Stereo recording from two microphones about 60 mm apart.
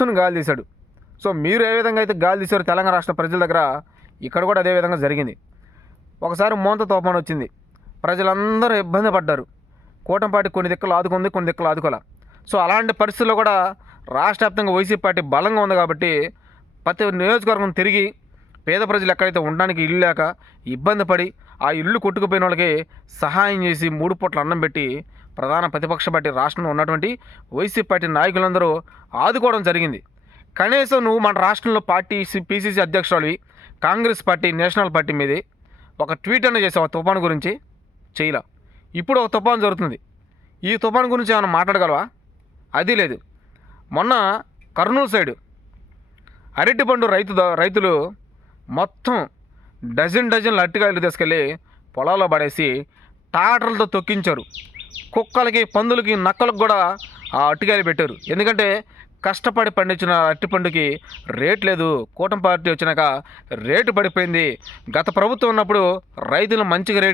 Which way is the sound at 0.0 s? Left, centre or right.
Right.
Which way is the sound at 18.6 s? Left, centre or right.
Right.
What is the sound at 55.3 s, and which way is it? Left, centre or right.
Speech, right.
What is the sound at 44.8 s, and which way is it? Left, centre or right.
Speech, right.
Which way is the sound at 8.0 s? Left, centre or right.
Right.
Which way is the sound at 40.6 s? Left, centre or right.
Right.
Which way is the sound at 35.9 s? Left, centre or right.
Right.